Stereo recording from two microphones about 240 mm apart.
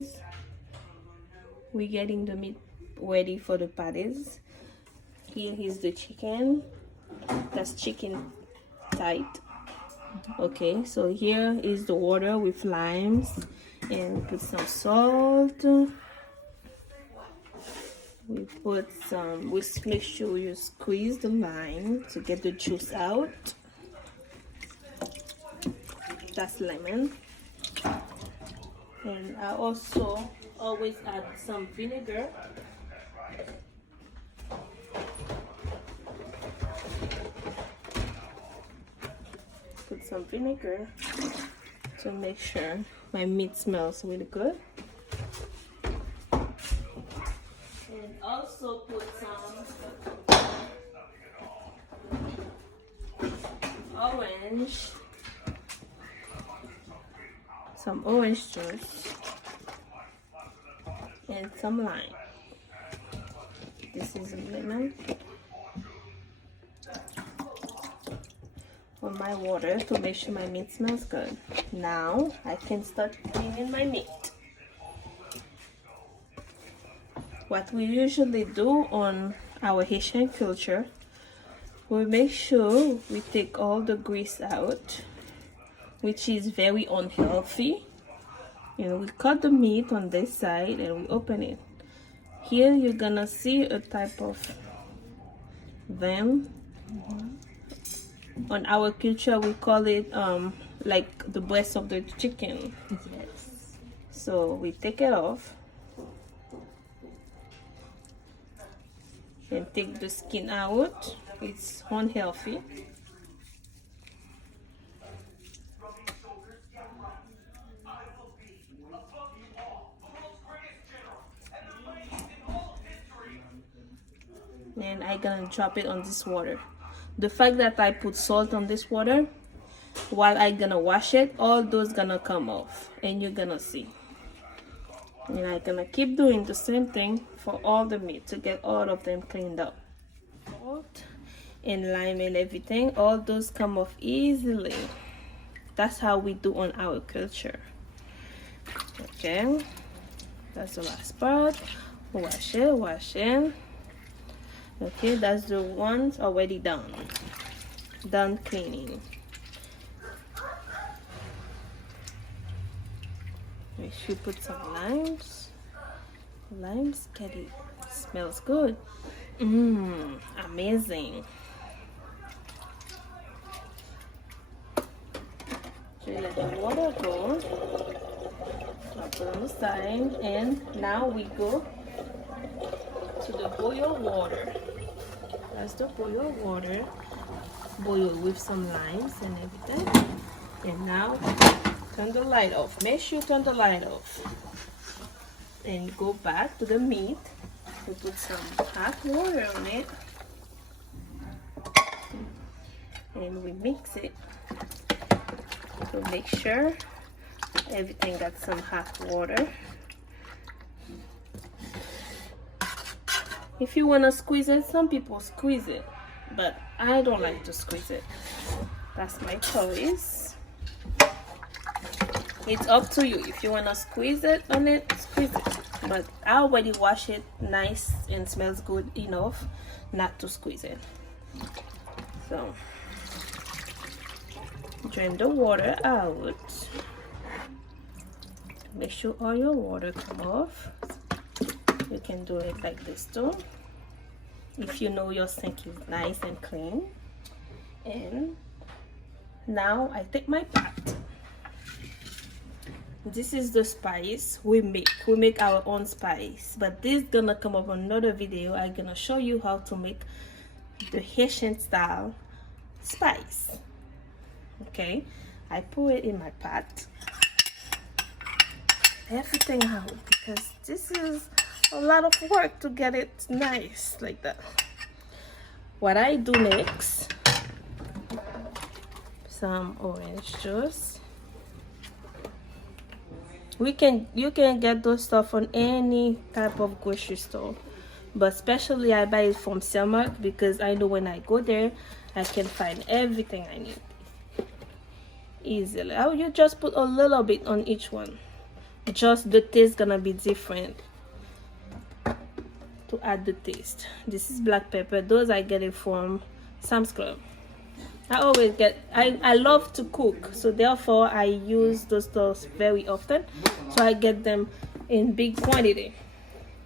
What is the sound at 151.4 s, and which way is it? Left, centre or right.
Speech, centre.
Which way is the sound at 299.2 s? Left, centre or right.
Left.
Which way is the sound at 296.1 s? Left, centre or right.
Left.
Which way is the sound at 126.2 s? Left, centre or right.
Centre.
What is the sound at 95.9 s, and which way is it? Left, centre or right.
Speech, centre.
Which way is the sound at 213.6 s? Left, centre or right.
Left.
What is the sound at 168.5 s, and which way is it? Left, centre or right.
Speech, left.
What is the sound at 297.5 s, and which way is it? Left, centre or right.
Speech, left.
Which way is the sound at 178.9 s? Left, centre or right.
Centre.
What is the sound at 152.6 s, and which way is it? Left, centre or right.
Speech, left.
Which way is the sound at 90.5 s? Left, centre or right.
Centre.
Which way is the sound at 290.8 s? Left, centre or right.
Left.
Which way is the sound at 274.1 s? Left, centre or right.
Centre.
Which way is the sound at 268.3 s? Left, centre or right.
Centre.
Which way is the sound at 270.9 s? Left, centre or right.
Centre.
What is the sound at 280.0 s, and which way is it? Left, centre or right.
Speech, centre.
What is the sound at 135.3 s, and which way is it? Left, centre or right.
Speech, centre.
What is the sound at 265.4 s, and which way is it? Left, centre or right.
Speech, left.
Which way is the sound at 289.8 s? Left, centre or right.
Left.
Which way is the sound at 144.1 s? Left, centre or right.
Left.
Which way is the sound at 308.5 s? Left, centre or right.
Left.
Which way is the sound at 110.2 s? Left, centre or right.
Centre.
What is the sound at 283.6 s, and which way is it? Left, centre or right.
Speech, centre.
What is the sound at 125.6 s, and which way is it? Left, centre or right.
Speech, centre.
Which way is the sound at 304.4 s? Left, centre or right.
Left.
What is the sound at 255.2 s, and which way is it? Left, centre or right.
Speech, left.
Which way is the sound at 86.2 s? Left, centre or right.
Centre.